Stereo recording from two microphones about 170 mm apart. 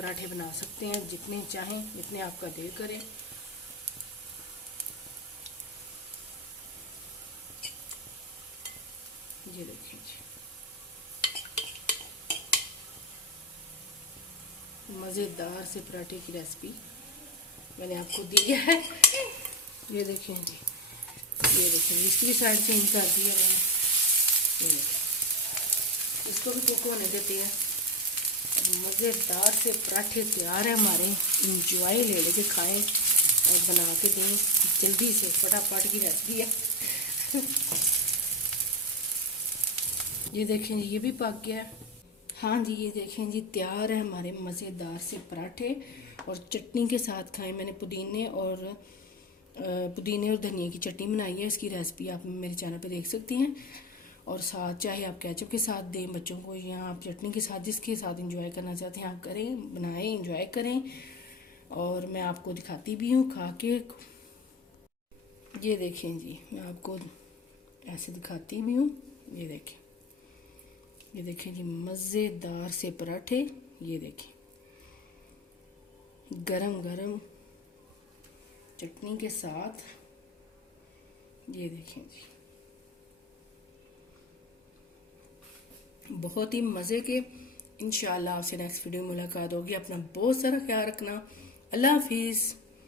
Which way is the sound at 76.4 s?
60° left (ahead or behind).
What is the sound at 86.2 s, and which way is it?
Speech, 60° left (ahead or behind).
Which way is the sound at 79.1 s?
70° left (ahead or behind).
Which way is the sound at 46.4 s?
65° left (ahead or behind).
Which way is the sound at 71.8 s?
60° left (ahead or behind).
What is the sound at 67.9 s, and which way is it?
Speech, 50° left (ahead or behind).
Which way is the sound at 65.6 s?
55° left (ahead or behind).